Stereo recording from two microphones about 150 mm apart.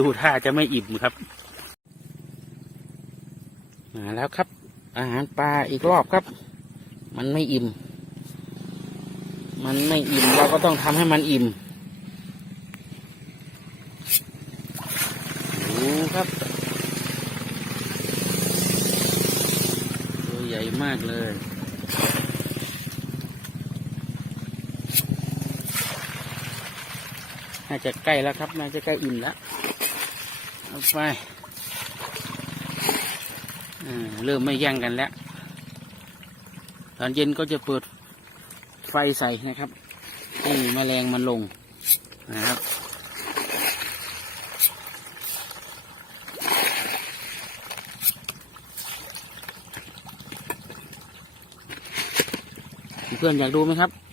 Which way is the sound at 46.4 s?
90° left.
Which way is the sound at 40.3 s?
85° left.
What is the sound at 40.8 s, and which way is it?
Speech, 35° left (ahead or behind).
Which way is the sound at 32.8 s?
70° left (ahead or behind).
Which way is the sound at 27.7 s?
Centre (ahead or behind).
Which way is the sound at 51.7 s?
85° left.